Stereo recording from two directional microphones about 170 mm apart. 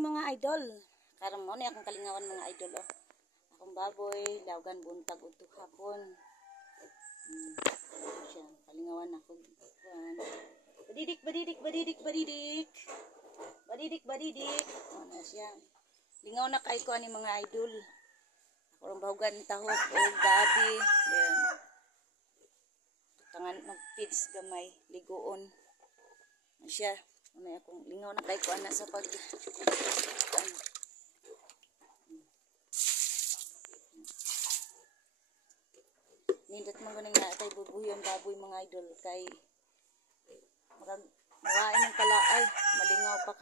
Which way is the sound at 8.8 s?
25° left (ahead or behind).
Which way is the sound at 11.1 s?
20° left (ahead or behind).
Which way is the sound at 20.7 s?
5° left (ahead or behind).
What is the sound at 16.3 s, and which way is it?
Speech, 25° left (ahead or behind).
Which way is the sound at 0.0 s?
10° left (ahead or behind).